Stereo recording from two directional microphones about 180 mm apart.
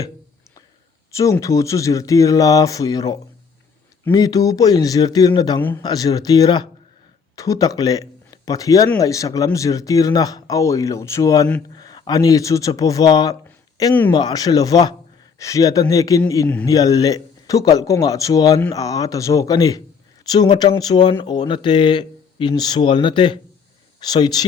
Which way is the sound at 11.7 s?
20° left (ahead or behind).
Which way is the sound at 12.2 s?
20° left (ahead or behind).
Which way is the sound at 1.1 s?
15° left (ahead or behind).